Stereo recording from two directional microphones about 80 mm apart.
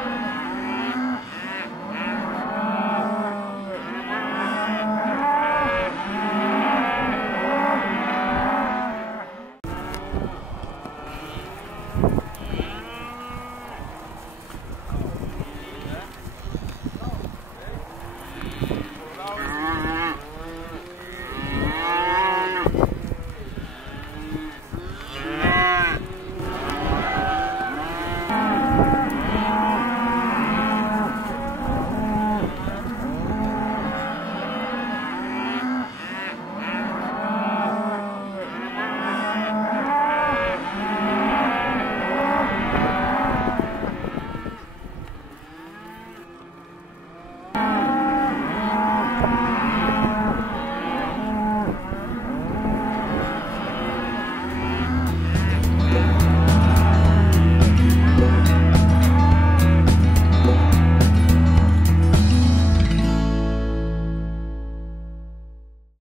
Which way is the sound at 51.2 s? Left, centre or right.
Left.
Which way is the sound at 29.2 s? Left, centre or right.
Left.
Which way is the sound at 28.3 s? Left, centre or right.
Left.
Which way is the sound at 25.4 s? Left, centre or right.
Right.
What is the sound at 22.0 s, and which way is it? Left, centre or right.
Livestock, right.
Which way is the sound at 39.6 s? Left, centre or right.
Left.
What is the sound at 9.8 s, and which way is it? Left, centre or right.
Moo, left.